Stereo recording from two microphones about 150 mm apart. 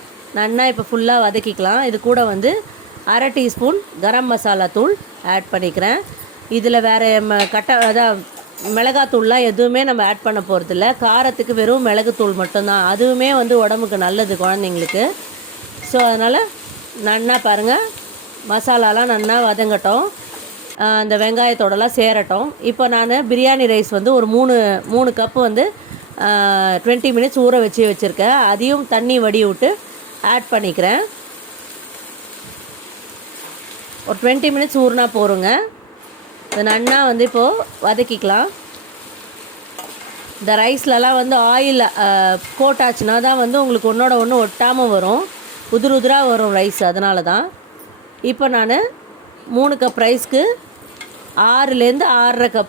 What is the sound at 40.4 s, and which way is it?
Speech, 65° right (ahead or behind).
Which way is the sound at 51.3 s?
60° right (ahead or behind).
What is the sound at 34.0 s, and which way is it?
A woman's voice, 60° right (ahead or behind).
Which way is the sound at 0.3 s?
60° right (ahead or behind).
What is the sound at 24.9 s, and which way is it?
A woman's voice, 50° right (ahead or behind).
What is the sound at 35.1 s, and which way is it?
Speech, 60° right (ahead or behind).